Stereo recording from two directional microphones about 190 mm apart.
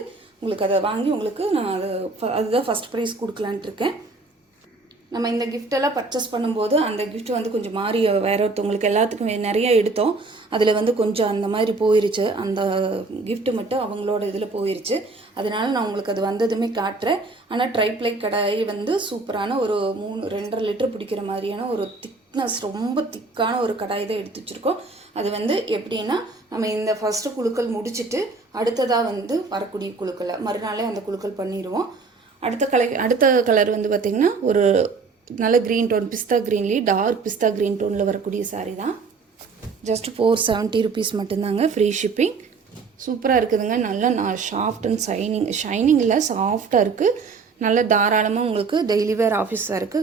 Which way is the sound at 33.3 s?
45° right (ahead or behind).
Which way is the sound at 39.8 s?
35° right (ahead or behind).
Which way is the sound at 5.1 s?
20° right (ahead or behind).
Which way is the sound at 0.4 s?
30° right (ahead or behind).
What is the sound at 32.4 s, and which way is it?
A woman's voice, 35° right (ahead or behind).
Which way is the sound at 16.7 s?
20° right (ahead or behind).